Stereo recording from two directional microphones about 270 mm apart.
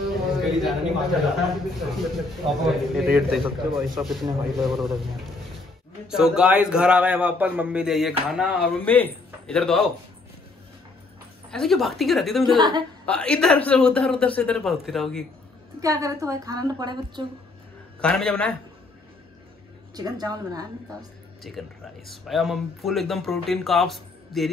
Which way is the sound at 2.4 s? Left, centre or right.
Centre.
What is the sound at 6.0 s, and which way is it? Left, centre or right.
A man's voice, centre.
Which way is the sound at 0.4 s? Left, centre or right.
Centre.